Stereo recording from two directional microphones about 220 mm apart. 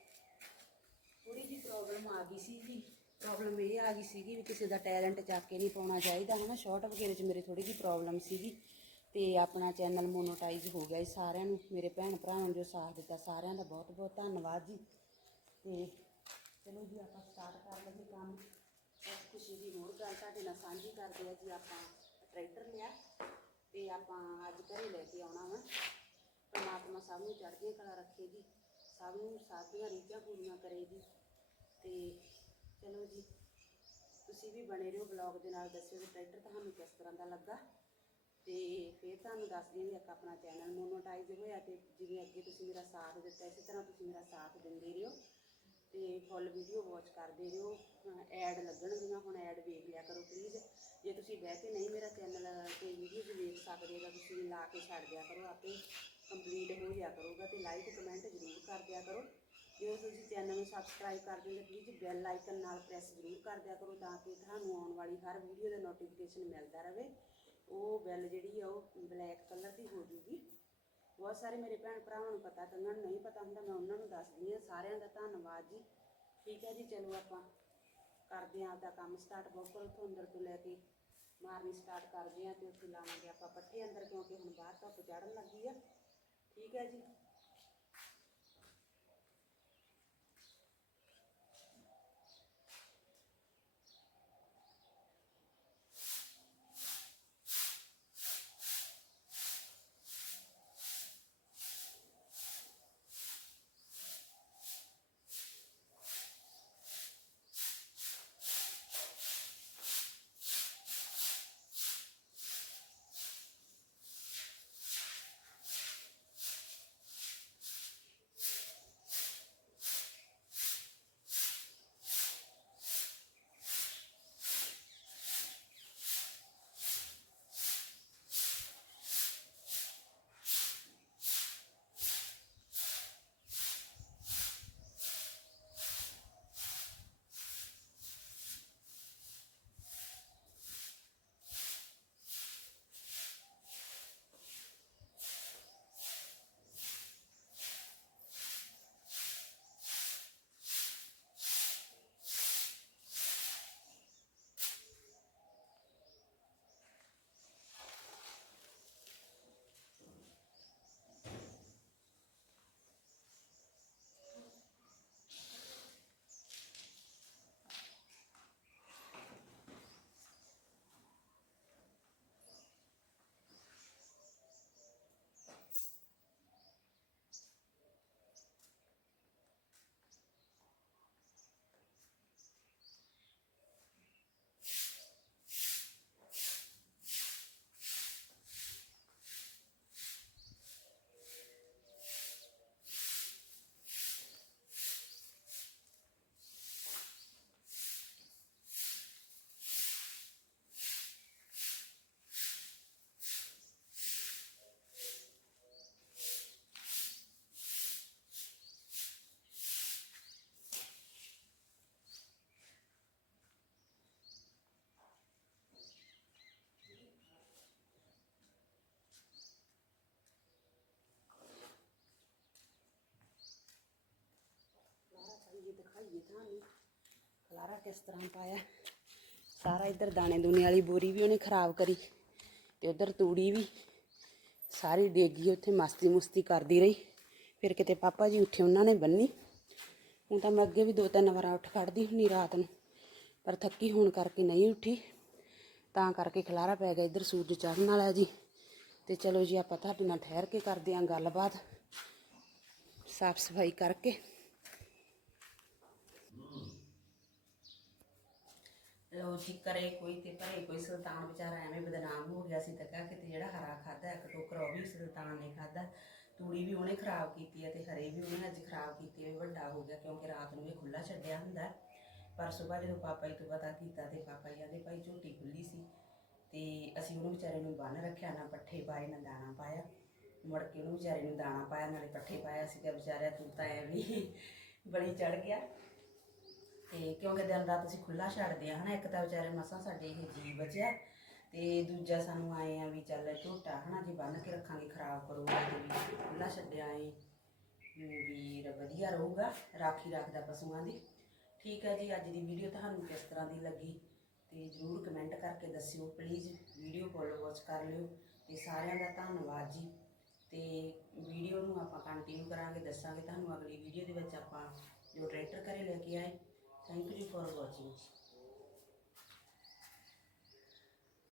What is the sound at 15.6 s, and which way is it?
Speech, 15° right (ahead or behind).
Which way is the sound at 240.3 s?
25° right (ahead or behind).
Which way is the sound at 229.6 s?
35° right (ahead or behind).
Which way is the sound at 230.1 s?
40° right (ahead or behind).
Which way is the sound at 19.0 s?
10° right (ahead or behind).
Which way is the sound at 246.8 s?
15° right (ahead or behind).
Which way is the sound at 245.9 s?
5° right (ahead or behind).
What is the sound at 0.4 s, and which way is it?
Bird, 55° right (ahead or behind).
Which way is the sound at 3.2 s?
50° right (ahead or behind).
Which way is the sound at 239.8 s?
20° right (ahead or behind).